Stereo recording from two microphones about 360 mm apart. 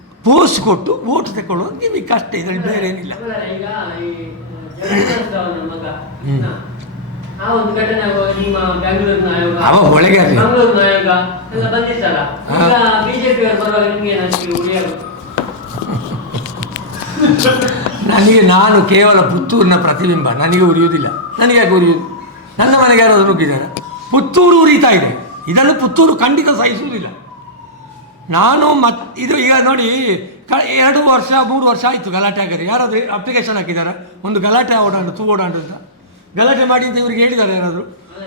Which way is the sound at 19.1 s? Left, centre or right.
Right.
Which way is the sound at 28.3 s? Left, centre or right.
Right.